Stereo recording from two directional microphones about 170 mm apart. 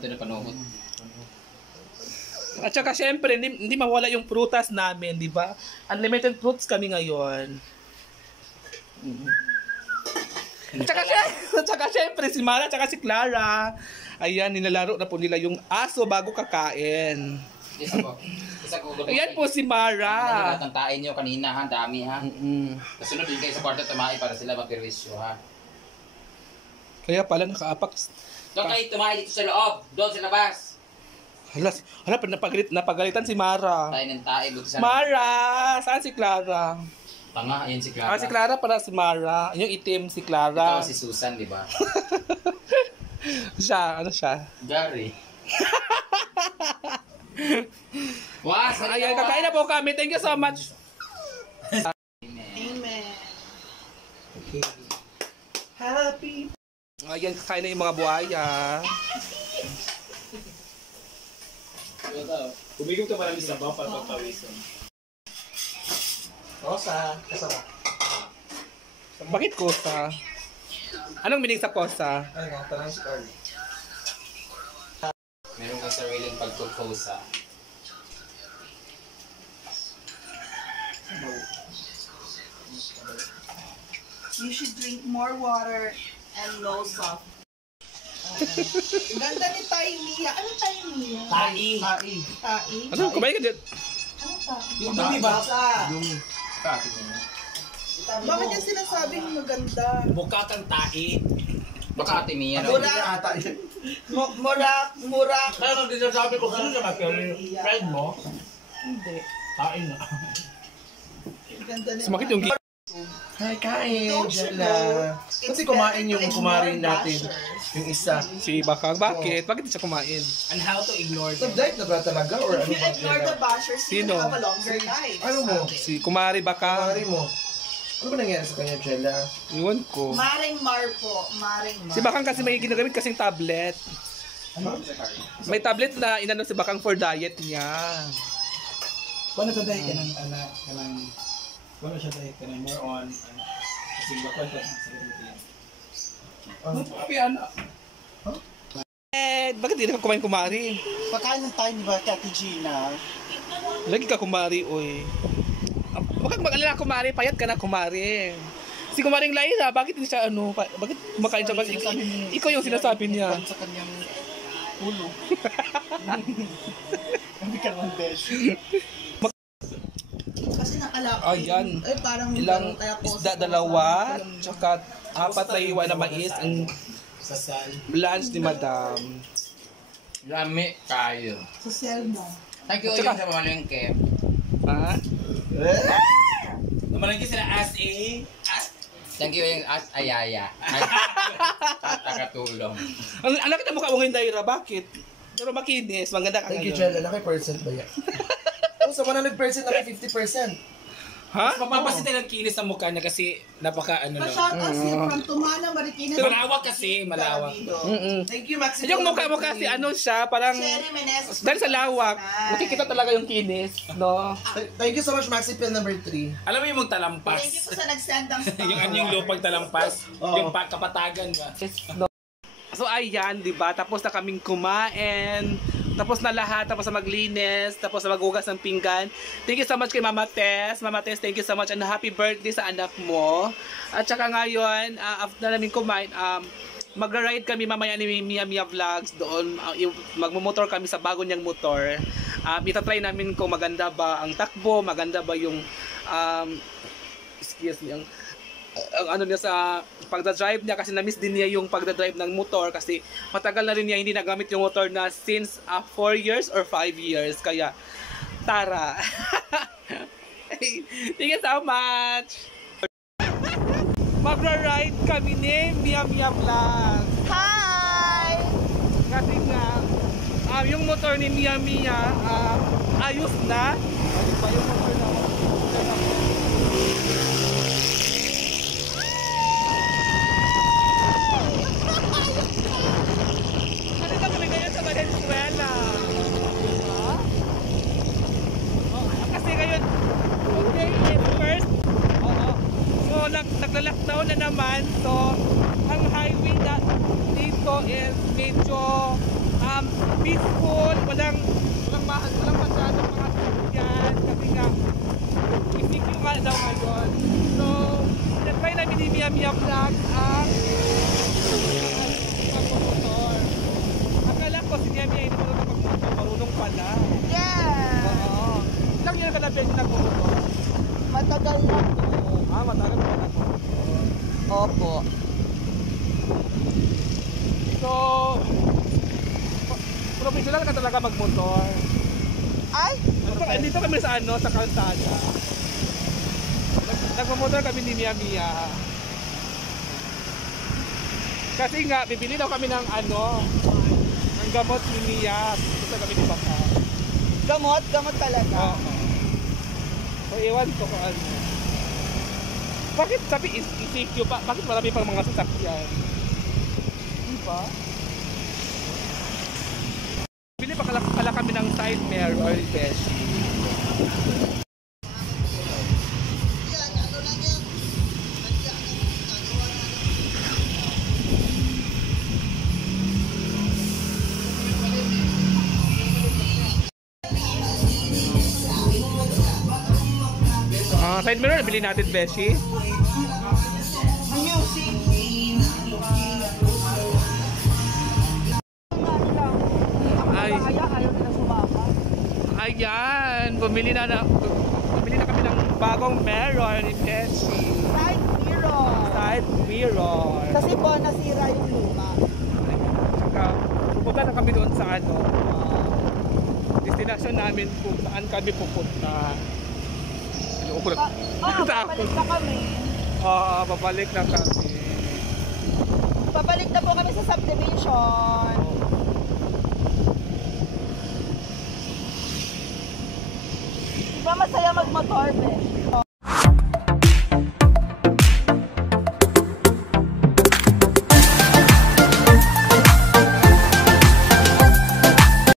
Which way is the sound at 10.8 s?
10° left (ahead or behind).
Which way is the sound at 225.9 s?
5° left (ahead or behind).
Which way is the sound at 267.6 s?
25° right (ahead or behind).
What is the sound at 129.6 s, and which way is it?
Speech, 5° left (ahead or behind).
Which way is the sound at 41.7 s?
15° left (ahead or behind).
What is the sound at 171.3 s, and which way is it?
Speech, 20° right (ahead or behind).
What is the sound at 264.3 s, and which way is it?
Speech, 5° left (ahead or behind).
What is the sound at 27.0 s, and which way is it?
Speech, 5° right (ahead or behind).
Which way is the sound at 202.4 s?
30° left (ahead or behind).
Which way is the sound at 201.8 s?
15° left (ahead or behind).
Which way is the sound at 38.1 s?
10° left (ahead or behind).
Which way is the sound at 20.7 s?
25° left (ahead or behind).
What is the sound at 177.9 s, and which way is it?
A man's voice, 10° right (ahead or behind).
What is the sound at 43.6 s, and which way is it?
Speech, 5° left (ahead or behind).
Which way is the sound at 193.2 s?
5° right (ahead or behind).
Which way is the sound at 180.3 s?
15° left (ahead or behind).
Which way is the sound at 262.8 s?
Centre (ahead or behind).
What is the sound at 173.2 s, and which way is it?
A man's voice, centre (ahead or behind).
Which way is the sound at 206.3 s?
50° left (ahead or behind).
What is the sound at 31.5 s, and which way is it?
Speech, centre (ahead or behind).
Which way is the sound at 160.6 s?
Centre (ahead or behind).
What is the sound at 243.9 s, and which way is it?
Speech, 10° left (ahead or behind).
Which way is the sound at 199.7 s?
Centre (ahead or behind).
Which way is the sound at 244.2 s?
5° right (ahead or behind).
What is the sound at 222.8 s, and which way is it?
A man's voice, 5° right (ahead or behind).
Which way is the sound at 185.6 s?
20° right (ahead or behind).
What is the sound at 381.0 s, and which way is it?
Speech, 5° left (ahead or behind).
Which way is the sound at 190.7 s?
5° left (ahead or behind).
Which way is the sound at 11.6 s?
Centre (ahead or behind).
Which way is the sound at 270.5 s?
5° left (ahead or behind).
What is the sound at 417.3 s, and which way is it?
Speech, 90° left.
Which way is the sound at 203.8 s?
45° left (ahead or behind).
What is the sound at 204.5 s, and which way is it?
Speech, 10° left (ahead or behind).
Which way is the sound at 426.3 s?
Centre (ahead or behind).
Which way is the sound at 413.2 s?
10° right (ahead or behind).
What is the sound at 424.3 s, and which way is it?
Speech, 15° right (ahead or behind).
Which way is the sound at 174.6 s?
15° right (ahead or behind).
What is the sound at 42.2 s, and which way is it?
Chuckle, 5° right (ahead or behind).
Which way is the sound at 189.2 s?
35° left (ahead or behind).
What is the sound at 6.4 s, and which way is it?
Speech, 15° left (ahead or behind).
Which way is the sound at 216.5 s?
30° left (ahead or behind).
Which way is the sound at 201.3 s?
Centre (ahead or behind).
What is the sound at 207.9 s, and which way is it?
A man's voice, 15° left (ahead or behind).